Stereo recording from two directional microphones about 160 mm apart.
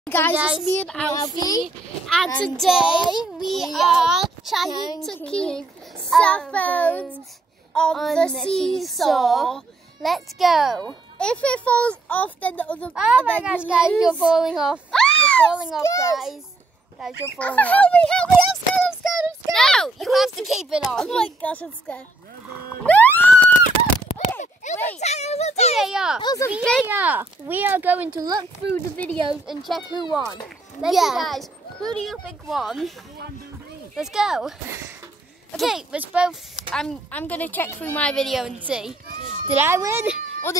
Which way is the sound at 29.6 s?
Centre (ahead or behind).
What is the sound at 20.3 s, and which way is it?
A child's voice, centre (ahead or behind).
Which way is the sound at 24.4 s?
50° left (ahead or behind).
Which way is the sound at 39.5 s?
15° right (ahead or behind).